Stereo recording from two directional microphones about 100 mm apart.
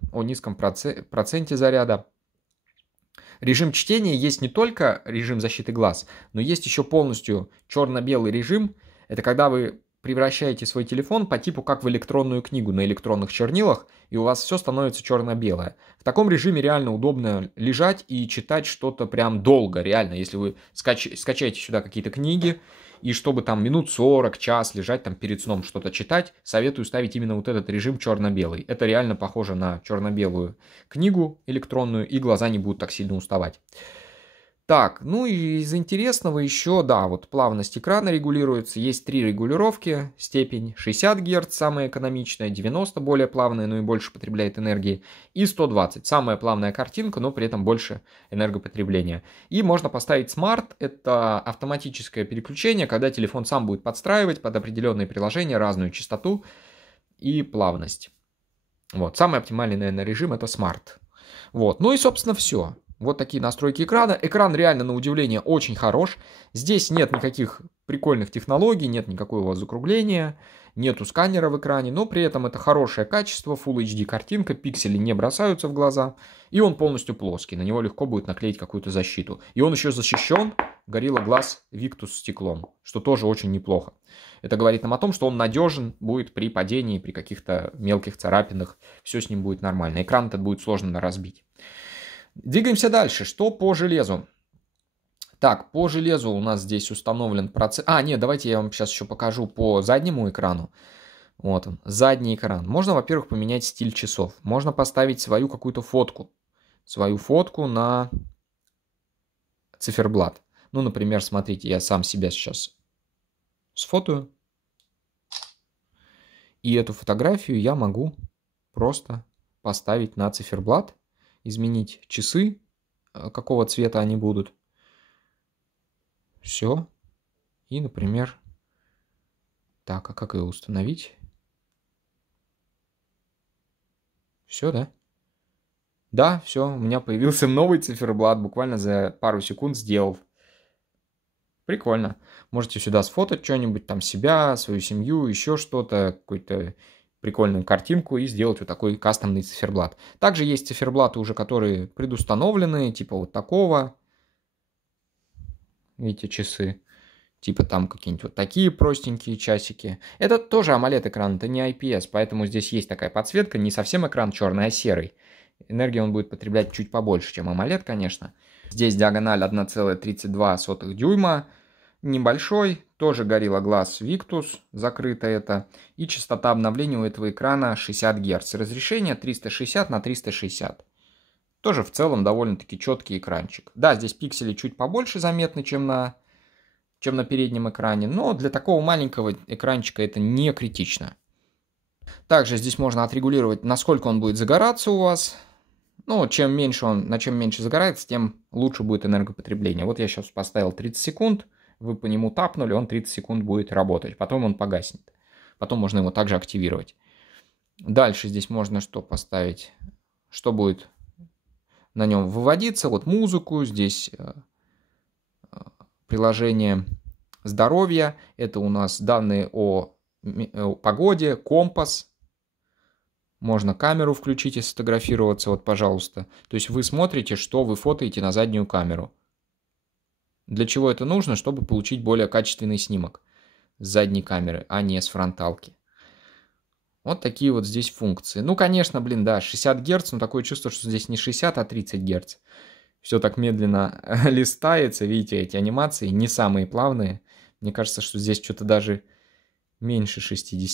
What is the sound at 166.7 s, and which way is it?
Speech, 35° right (ahead or behind).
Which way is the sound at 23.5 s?
10° left (ahead or behind).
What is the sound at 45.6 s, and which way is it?
Speech, 10° right (ahead or behind).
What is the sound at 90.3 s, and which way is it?
Speech, 10° right (ahead or behind).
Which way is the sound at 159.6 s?
35° right (ahead or behind).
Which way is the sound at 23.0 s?
5° right (ahead or behind).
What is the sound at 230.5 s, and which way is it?
Speech, 60° right (ahead or behind).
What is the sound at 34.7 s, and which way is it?
Speech, 25° right (ahead or behind).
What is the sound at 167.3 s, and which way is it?
Speech, 20° right (ahead or behind).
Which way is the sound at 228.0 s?
55° right (ahead or behind).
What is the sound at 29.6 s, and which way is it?
Speech, 25° right (ahead or behind).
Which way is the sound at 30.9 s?
Centre (ahead or behind).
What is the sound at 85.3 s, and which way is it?
Speech, 10° right (ahead or behind).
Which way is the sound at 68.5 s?
30° right (ahead or behind).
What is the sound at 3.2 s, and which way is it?
Speech, 30° right (ahead or behind).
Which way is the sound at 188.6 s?
50° right (ahead or behind).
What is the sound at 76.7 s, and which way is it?
Speech, 15° right (ahead or behind).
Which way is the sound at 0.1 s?
20° right (ahead or behind).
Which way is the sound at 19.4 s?
5° right (ahead or behind).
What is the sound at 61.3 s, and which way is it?
Speech, 55° right (ahead or behind).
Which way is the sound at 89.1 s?
15° right (ahead or behind).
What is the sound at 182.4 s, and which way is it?
Speech, 25° right (ahead or behind).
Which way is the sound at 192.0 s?
35° right (ahead or behind).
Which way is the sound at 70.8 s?
35° right (ahead or behind).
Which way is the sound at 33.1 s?
30° right (ahead or behind).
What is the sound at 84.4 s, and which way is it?
Speech, 45° right (ahead or behind).